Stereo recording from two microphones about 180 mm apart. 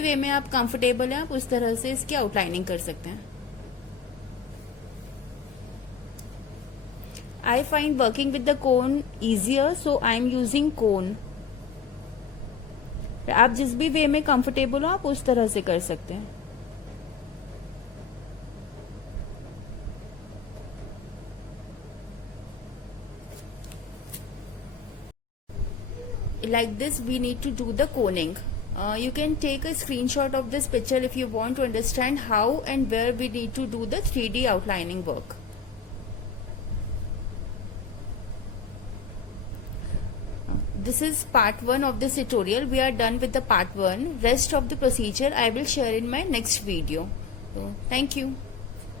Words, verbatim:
वे में आप कंफर्टेबल हैं आप उस तरह से इसकी आउटलाइनिंग कर सकते हैं। I find working with the cone easier, so I am using cone. आप जिस भी वे में कंफर्टेबल हो आप उस तरह से कर सकते हैं। Like this, we need to do the coning. Uh, you can take a screenshot of this picture if you want to understand how and where we need to do the three D outlining work. This is part one of this tutorial. We are done with the part one. Rest of the procedure I will share in my next video. So, thank you.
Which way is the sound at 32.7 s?
45° left (ahead or behind).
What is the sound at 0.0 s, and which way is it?
A woman's voice, 45° left (ahead or behind).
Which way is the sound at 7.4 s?
45° left (ahead or behind).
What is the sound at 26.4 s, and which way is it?
A woman's voice, 45° left (ahead or behind).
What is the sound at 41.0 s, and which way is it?
A woman's voice, 50° left (ahead or behind).